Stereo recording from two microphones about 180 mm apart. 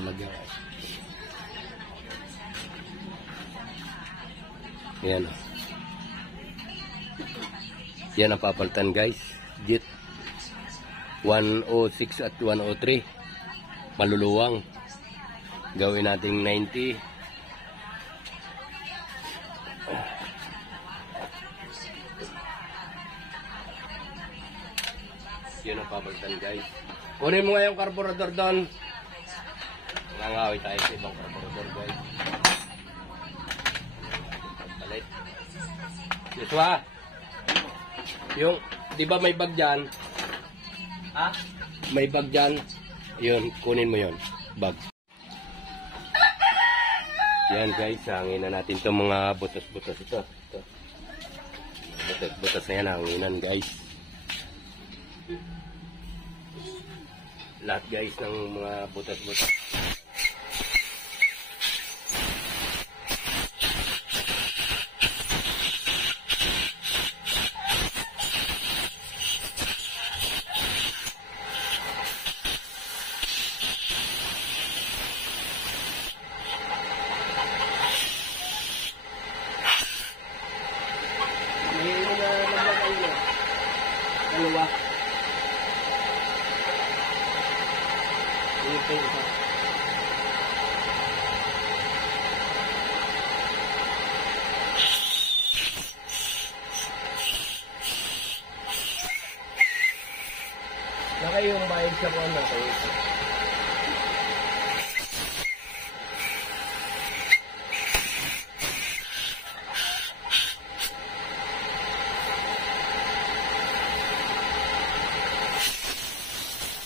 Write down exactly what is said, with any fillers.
Magawas. Yan. Yan ang papalitan guys. Jet one oh six at one oh three. Maluluwang. Gawin nating ninety. Yan ang papalitan guys. Kunin mo nga yung carburetor doon. Nangawit tayo sa ibang carburetor guys. Palit. Joshua, yung, di ba may bag dyan? Ha? May bag dyan. Yun, kunin mo yun. Bag. Yan guys, hangin na natin itong mga butas-butas ito. ito. Butas-butas na yan, hanginan guys. Lahat guys ng mga butas-butas. Dalawa. Ito isa. Naka yung bayad sa kung ano kayo.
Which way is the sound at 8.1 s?
15° left (ahead or behind).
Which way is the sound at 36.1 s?
10° left (ahead or behind).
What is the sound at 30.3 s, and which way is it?
Speech, 5° right (ahead or behind).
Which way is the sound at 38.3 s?
15° right (ahead or behind).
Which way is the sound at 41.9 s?
50° right (ahead or behind).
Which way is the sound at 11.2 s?
20° left (ahead or behind).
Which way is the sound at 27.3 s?
15° right (ahead or behind).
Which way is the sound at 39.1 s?
25° right (ahead or behind).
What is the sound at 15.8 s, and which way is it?
Speech, 20° left (ahead or behind).